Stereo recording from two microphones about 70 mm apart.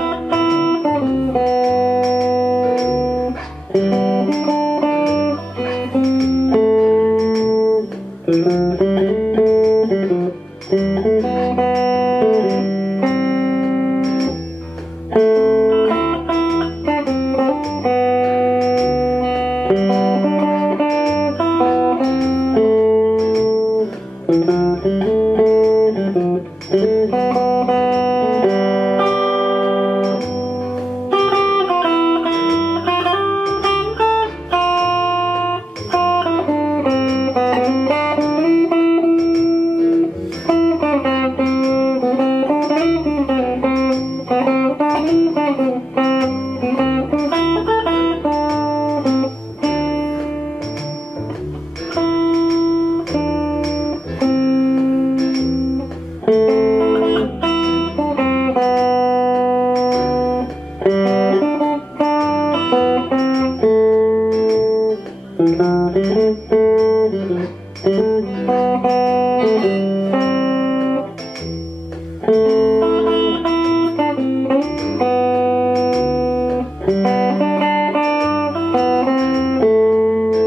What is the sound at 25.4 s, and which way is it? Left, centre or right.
Music, centre.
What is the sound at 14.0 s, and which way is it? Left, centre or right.
Music, centre.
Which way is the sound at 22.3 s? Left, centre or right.
Centre.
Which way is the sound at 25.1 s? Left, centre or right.
Centre.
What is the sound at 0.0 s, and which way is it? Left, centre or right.
Music, centre.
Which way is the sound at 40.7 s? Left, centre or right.
Centre.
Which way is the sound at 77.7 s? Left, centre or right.
Centre.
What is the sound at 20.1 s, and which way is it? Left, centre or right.
Music, centre.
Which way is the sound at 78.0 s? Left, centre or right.
Centre.